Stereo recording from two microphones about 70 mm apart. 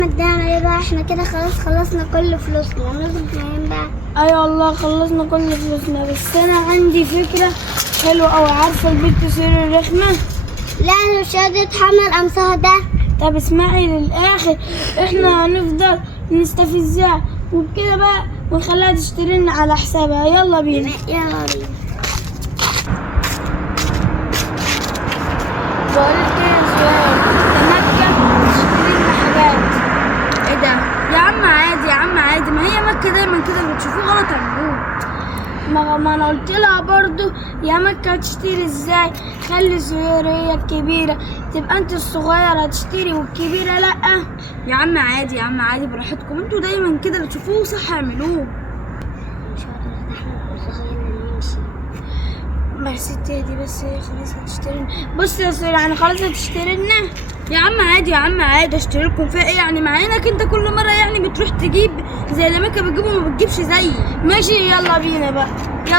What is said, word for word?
نعمل ايه بقى؟ احنا كده خلاص خلصنا كل فلوسنا. نصرف منين بقى؟ ايوه والله خلصنا كل فلوسنا، بس انا عندي فكره حلوه قوي. عارفه البنت سير الرخمه؟ لا انا مش قادره اتحمل امسها ده. طب اسمعي للاخر، احنا هنفضل نستفزها وبكده بقى ونخليها تشتري لنا على حسابها. يلا بينا. يلا بينا. بقولك ايه يا سؤال، ده مكة تشتري لنا حاجات. ايه ده؟ يا عم عادي يا عم عادي، ما هي مكة دايما كده بتشوفوه غلط عندهم. ما, ما انا قلت لها برضو يا مكة هتشتري ازاي؟ خلي سهير هي الكبيرة، تبقى انت الصغيرة هتشتري والكبيرة لأ. يا عم عادي يا عم عادي براحتكم، انتوا دايما كده بتشوفوه صح اعملوه. مش هقدر استحمل نمشي. ما ستي دي بس هي خلاص هتشتري. بص يا سهير يعني خلاص هتشتري لنا. يا عم عادي يا عم عادي اشتري لكم فيها ايه يعني، مع انك انت كل مرة يعني بتروح تجيب زي لما مكة بتجيبه ما بتجيبش زيي. ماشي يلا بينا بقى.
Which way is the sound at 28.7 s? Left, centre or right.
Right.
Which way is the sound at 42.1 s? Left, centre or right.
Left.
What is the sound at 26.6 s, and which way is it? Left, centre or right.
Vehicle, right.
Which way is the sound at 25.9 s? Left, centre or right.
Centre.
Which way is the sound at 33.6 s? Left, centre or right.
Centre.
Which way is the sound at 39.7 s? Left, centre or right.
Left.